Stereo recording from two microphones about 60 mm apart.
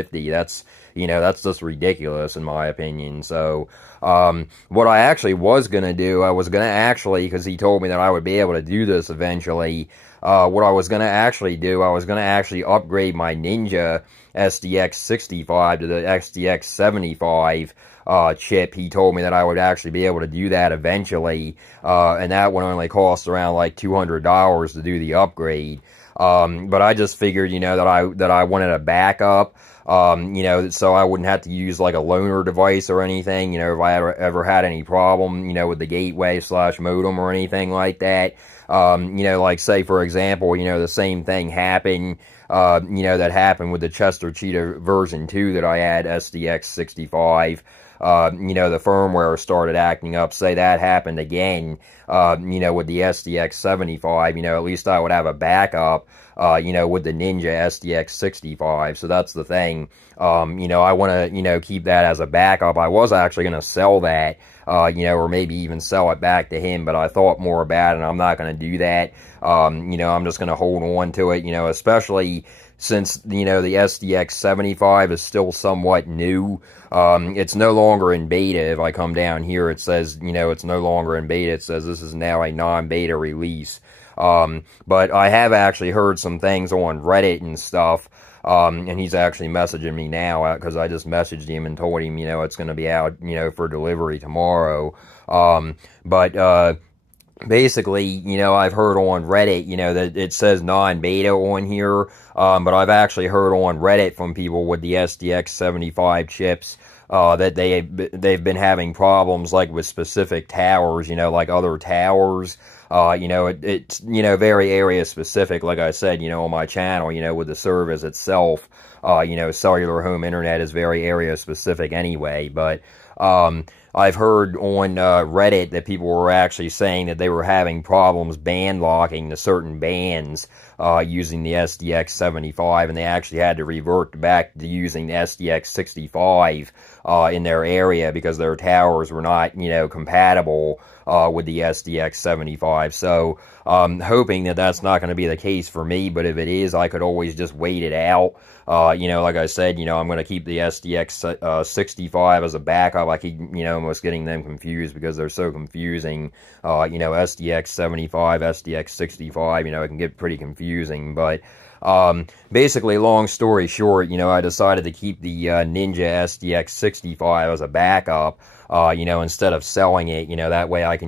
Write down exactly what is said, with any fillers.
fifty. That's, you know, that's just ridiculous in my opinion. So, um, what I actually was going to do, I was going to actually, because he told me that I would be able to do this eventually, uh, what I was going to actually do, I was going to actually upgrade my Ninja S D X sixty-five to the S D X seventy-five, uh, chip. He told me that I would actually be able to do that eventually, uh, and that would only cost around like two hundred dollars to do the upgrade. Um, but I just figured, you know, that I, that I wanted a backup, um, you know, so I wouldn't have to use like a loaner device or anything, you know, if I ever, ever had any problem, you know, with the gateway slash modem or anything like that. Um, you know, like say for example, you know, the same thing happened, uh, you know, that happened with the Chester Cheetah version two that I had, S D X sixty-five. Uh, you know, the firmware started acting up. Say that happened again, uh, you know, with the S D X seventy-five, you know, at least I would have a backup, uh, you know, with the Ninja S D X sixty-five. So that's the thing. Um, you know, I want to, you know, keep that as a backup. I was actually going to sell that, uh, you know, or maybe even sell it back to him, but I thought more about it, and I'm not going to do that. Um, you know, I'm just going to hold on to it, you know, especially since, you know, the S D X seventy-five is still somewhat new. Um, it's no longer in beta. If I come down here, it says, you know, it's no longer in beta. It says this is now a non-beta release. Um, but I have actually heard some things on Reddit and stuff, um, and he's actually messaging me now, because I just messaged him and told him, you know, it's going to be out, you know, for delivery tomorrow. Um, but, uh, basically, you know, I've heard on Reddit, you know, that it says non-beta on here, um, but I've actually heard on Reddit from people with the S D X seventy-five chips, uh, that they, they've been having problems, like, with specific towers, you know, like other towers, uh, you know, it, it's, you know, very area specific, like I said, you know, on my channel, you know, with the service itself, uh, you know, cellular home internet is very area specific anyway, but, um, I've heard on uh, Reddit that people were actually saying that they were having problems band locking to certain bands uh, using the S D X seventy-five, and they actually had to revert back to using the S D X sixty-five uh, in their area because their towers were not, you know, compatible uh, with the S D X seventy-five. So I'm um, hoping that that's not going to be the case for me, but if it is, I could always just wait it out. Uh, you know, like I said, you know, I'm going to keep the S D X uh, sixty-five as a backup. I keep, you know, almost getting them confused because they're so confusing. Uh, you know, S D X seventy-five, S D X sixty-five, you know, it can get pretty confusing. But um, basically, long story short, you know, I decided to keep the uh, Ninja S D X sixty-five as a backup, uh, you know, instead of selling it. You know, that way I can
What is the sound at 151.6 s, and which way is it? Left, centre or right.
Speech, left.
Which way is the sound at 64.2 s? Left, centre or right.
Left.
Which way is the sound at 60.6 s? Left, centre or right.
Left.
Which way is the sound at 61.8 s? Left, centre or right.
Left.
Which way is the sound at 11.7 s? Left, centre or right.
Left.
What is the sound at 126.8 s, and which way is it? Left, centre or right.
Speech, left.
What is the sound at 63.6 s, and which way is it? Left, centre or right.
Speech, left.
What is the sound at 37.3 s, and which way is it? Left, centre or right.
Speech, left.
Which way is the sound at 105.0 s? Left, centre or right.
Left.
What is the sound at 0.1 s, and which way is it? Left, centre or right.
Speech, left.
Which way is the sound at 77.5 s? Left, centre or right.
Left.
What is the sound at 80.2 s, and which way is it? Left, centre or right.
Speech, left.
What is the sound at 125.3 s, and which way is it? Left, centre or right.
Speech, left.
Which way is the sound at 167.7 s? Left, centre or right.
Left.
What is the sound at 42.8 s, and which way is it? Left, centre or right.
Speech, left.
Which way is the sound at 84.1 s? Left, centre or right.
Left.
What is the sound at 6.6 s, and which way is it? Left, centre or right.
Speech, left.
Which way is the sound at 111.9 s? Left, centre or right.
Left.